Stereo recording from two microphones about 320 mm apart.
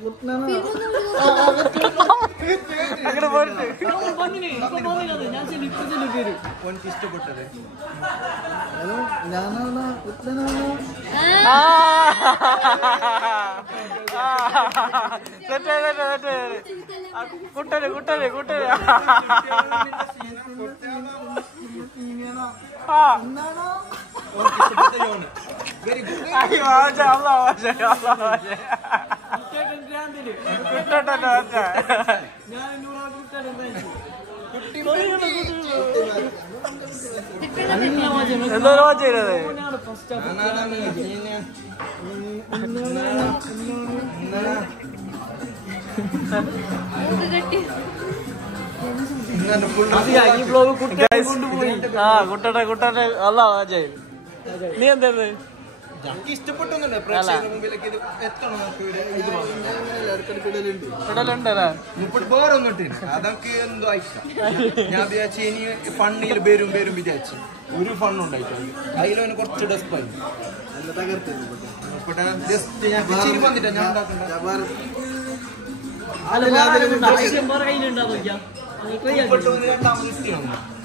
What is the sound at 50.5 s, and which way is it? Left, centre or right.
A man's voice, centre.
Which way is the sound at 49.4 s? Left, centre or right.
Right.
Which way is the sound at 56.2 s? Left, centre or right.
Right.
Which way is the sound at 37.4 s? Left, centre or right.
Centre.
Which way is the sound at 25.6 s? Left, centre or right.
Centre.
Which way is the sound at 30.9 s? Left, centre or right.
Centre.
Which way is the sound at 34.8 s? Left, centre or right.
Right.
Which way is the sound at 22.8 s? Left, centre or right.
Centre.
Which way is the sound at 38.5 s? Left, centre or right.
Centre.